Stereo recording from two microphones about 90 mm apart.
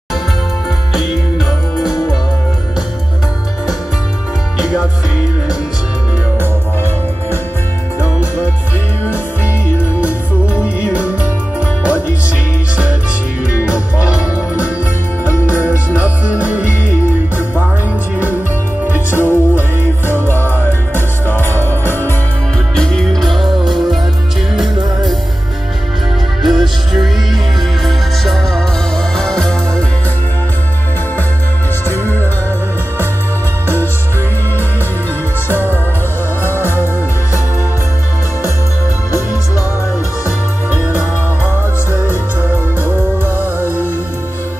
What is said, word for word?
You know what? You got feelings in your heart. Don't let fear and feeling fool you. What you see sets you apart. And there's nothing here to bind you. It's no way for life to start. But do you know that tonight the streets are alive? It's tonight the streets are alive. These lights in our hearts, they tell no lies.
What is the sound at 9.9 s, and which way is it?
Music, 15° right (ahead or behind).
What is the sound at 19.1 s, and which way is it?
Music, 25° left (ahead or behind).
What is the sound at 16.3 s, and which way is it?
Music, 15° right (ahead or behind).